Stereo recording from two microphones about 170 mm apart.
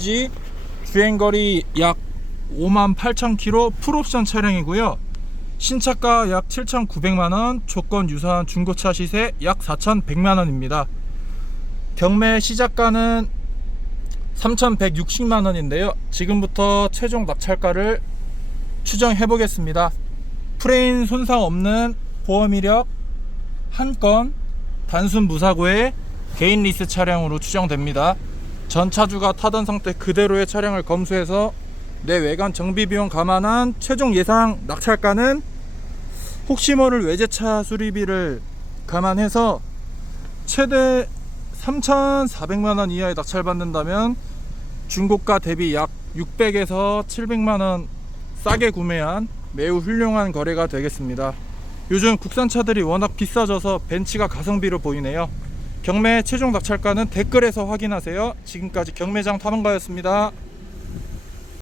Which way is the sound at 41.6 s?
15° right (ahead or behind).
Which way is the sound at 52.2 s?
10° left (ahead or behind).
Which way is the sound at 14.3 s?
25° right (ahead or behind).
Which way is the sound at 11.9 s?
20° right (ahead or behind).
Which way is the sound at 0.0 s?
35° right (ahead or behind).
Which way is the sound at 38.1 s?
15° right (ahead or behind).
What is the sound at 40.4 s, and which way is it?
Speech, 10° right (ahead or behind).